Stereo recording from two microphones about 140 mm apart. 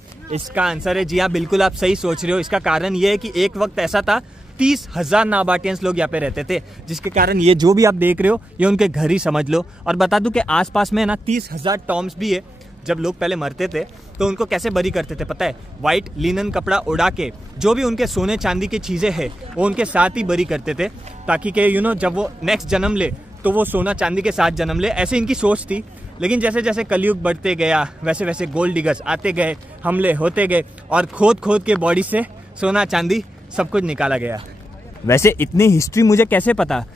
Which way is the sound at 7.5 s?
25° right (ahead or behind).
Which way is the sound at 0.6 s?
5° right (ahead or behind).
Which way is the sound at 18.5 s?
5° right (ahead or behind).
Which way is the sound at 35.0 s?
20° left (ahead or behind).